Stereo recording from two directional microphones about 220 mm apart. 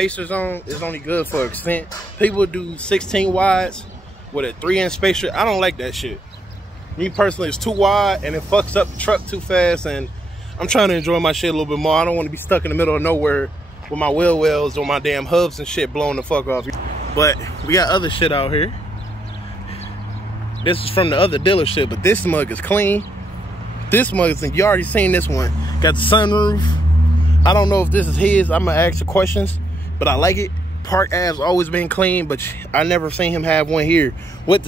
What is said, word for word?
Spacer zone is only good for extent. People do sixteen wides with a three inch spacer. I don't like that shit. Me personally, it's too wide and it fucks up the truck too fast, and I'm trying to enjoy my shit a little bit more. I don't want to be stuck in the middle of nowhere with my wheel wells or my damn hubs and shit blowing the fuck off. But we got other shit out here. This is from the other dealership, but this mug is clean. This mug is, you already seen this one. Got the sunroof. I don't know if this is his. I'm gonna ask the questions, but I like it. Park Ave's always been clean, but I never seen him have one here with the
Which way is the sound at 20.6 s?
25° left (ahead or behind).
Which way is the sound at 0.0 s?
5° left (ahead or behind).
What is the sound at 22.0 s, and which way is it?
A man's voice, 10° left (ahead or behind).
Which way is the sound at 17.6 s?
15° left (ahead or behind).